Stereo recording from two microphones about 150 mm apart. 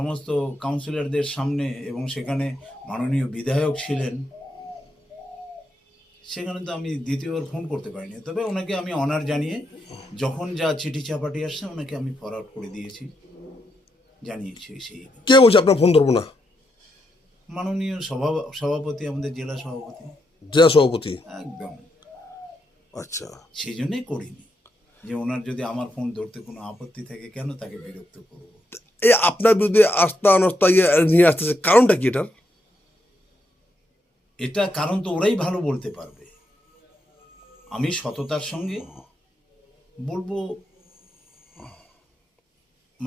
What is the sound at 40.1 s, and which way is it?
Speech, 5° left (ahead or behind).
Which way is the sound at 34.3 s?
5° left (ahead or behind).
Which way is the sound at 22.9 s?
20° left (ahead or behind).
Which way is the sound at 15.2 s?
35° left (ahead or behind).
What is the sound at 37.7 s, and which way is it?
Speech, 5° left (ahead or behind).